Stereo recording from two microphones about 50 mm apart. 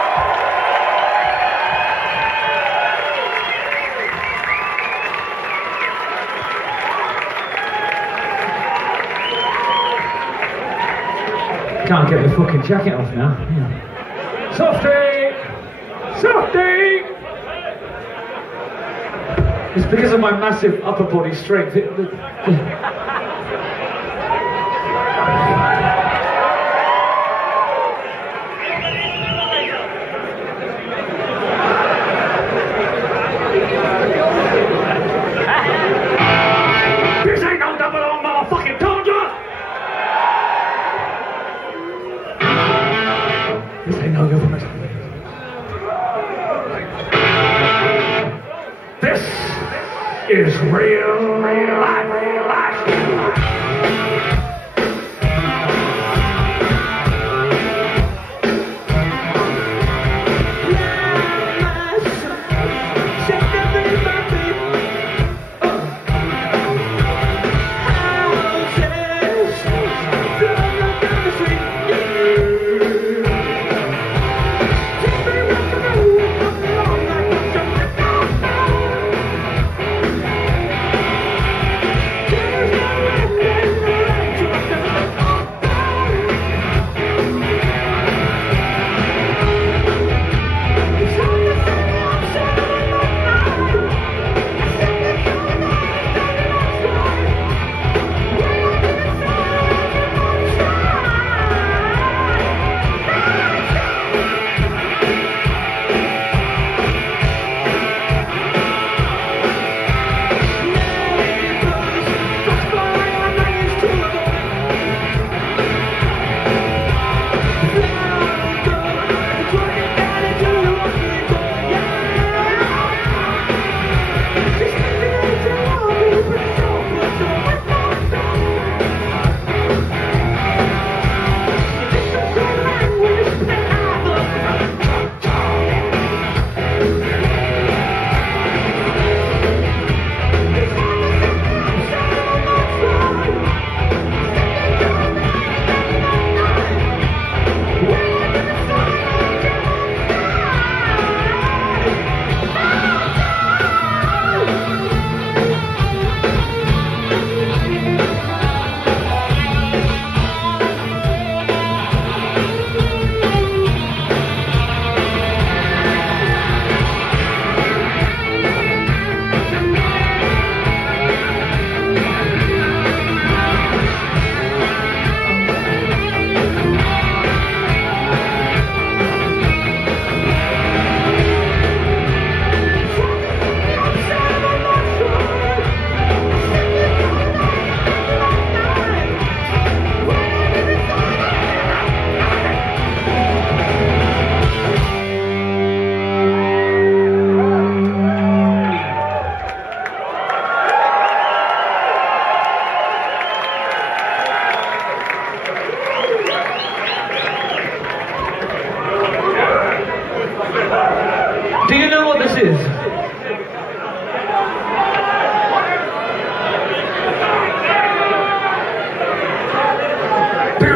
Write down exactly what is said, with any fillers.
Can't get the fucking jacket off now. Yeah. Softy! Softy! It's because of my massive upper body strength. It, it, it, is real, real life, real life.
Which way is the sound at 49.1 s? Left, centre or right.
Left.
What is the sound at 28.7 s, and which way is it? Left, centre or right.
Music, left.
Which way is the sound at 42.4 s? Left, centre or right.
Left.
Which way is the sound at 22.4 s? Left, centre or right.
Centre.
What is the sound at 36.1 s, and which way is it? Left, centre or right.
Music, centre.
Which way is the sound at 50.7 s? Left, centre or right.
Centre.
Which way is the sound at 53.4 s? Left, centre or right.
Centre.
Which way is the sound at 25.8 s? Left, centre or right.
Centre.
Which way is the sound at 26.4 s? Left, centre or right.
Right.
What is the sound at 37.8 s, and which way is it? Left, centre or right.
Music, right.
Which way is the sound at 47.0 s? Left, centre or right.
Centre.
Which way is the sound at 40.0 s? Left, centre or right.
Centre.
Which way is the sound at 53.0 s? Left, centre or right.
Right.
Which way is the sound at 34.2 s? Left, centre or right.
Right.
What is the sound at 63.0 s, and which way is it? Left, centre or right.
Music, left.